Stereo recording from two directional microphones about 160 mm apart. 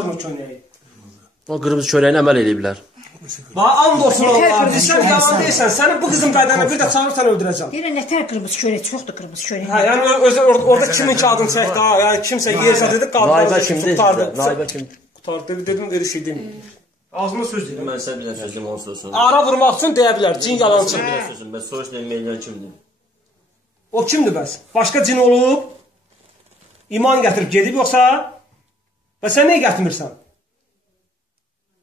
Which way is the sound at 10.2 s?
5° left (ahead or behind).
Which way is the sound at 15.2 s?
30° left (ahead or behind).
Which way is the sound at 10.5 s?
15° left (ahead or behind).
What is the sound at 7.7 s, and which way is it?
Speech, 40° left (ahead or behind).